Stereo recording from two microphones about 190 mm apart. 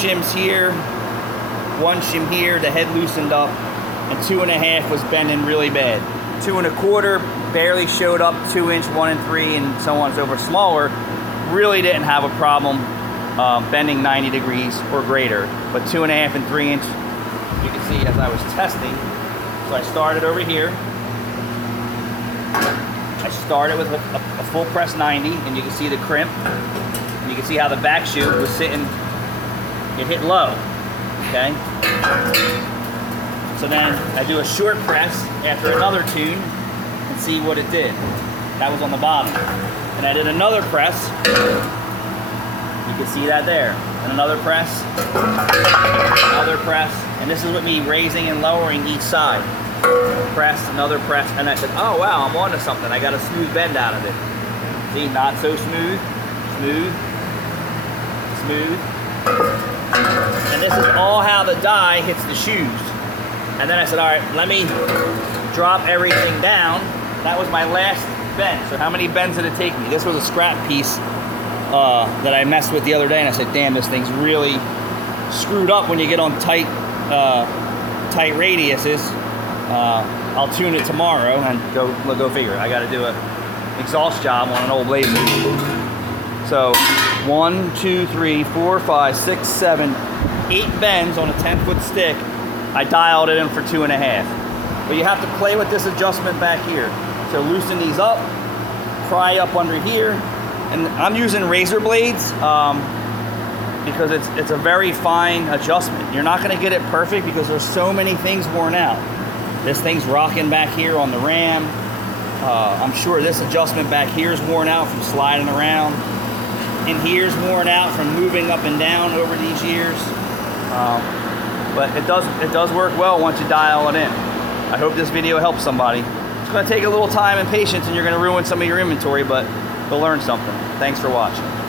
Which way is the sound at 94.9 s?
25° right (ahead or behind).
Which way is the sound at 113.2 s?
45° right (ahead or behind).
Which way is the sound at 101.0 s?
Centre (ahead or behind).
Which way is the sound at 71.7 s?
40° right (ahead or behind).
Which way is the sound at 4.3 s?
30° right (ahead or behind).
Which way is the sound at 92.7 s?
5° left (ahead or behind).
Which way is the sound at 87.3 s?
10° right (ahead or behind).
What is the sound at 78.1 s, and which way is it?
Speech, 35° right (ahead or behind).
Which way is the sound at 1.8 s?
50° right (ahead or behind).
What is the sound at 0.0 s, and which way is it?
Speech, 35° right (ahead or behind).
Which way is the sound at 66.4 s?
15° right (ahead or behind).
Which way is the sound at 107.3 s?
15° right (ahead or behind).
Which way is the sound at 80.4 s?
30° right (ahead or behind).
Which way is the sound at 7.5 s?
15° left (ahead or behind).